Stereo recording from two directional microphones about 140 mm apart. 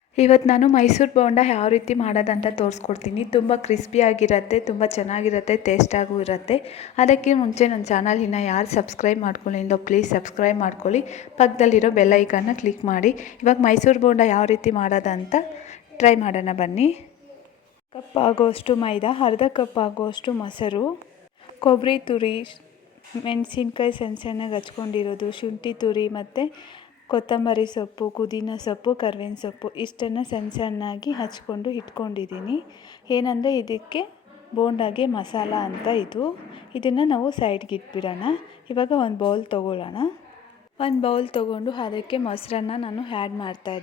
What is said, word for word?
ಇವತ್ತು ನಾನು ಮೈಸೂರು ಬೋಂಡ ಯಾವ ರೀತಿ ಮಾಡೋದಂತ ತೋರಿಸ್ಕೊಡ್ತೀನಿ. ತುಂಬ ಕ್ರಿಸ್ಪಿಯಾಗಿರುತ್ತೆ, ತುಂಬ ಚೆನ್ನಾಗಿರುತ್ತೆ, ಟೇಸ್ಟಾಗೂ ಇರುತ್ತೆ. ಅದಕ್ಕೆ ಮುಂಚೆ ನನ್ನ ಚಾನಲ್ನ ಯಾರು ಸಬ್ಸ್ಕ್ರೈಬ್ ಮಾಡ್ಕೊಳ್ಳಿಂದೋ ಪ್ಲೀಸ್ ಸಬ್ಸ್ಕ್ರೈಬ್ ಮಾಡ್ಕೊಳ್ಳಿ. ಪಕ್ಕದಲ್ಲಿರೋ ಬೆಲ್ ಐಕಾನ್ನ ಕ್ಲಿಕ್ ಮಾಡಿ. ಇವಾಗ ಮೈಸೂರು ಬೋಂಡ ಯಾವ ರೀತಿ ಮಾಡೋದಂತ ಟ್ರೈ ಮಾಡೋಣ ಬನ್ನಿ. ಕಪ್ ಆಗೋಷ್ಟು ಮೈದಾ, ಅರ್ಧ ಕಪ್ ಆಗೋಷ್ಟು ಮೊಸರು, ಕೊಬ್ಬರಿ ತುರಿ, ಮೆಣಸಿನ್ಕಾಯಿ ಸಣ್ಣ ಸಣ್ಣಗೆ ಹಚ್ಕೊಂಡಿರೋದು, ಶುಂಠಿ ತುರಿ ಮತ್ತು ಕೊತ್ತಂಬರಿ ಸೊಪ್ಪು, ಪುದೀನ ಸೊಪ್ಪು, ಕರ್ಬೇವಿನ ಸೊಪ್ಪು ಇಷ್ಟನ್ನು ಸಣ್ಣ ಸಣ್ಣಾಗಿ ಹಚ್ಕೊಂಡು ಇಟ್ಕೊಂಡಿದ್ದೀನಿ. ಏನಂದರೆ ಇದಕ್ಕೆ ಬೋಂಡಾಗೆ ಮಸಾಲ ಅಂತ ಇದು. ಇದನ್ನು ನಾವು ಸೈಡ್ಗೆ ಇಟ್ಬಿಡೋಣ. ಇವಾಗ ಒಂದು ಬೌಲ್ ತೊಗೊಳ್ಳೋಣ. ಒಂದು ಬೌಲ್ ತೊಗೊಂಡು ಅದಕ್ಕೆ ಮೊಸರನ್ನ ನಾನು ಆ್ಯಡ್ ಮಾಡ್ತಾಯಿದ್ದೀನಿ.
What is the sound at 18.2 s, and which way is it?
A woman's voice, 40° left (ahead or behind).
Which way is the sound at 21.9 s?
35° left (ahead or behind).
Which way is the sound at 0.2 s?
50° left (ahead or behind).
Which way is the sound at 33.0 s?
25° left (ahead or behind).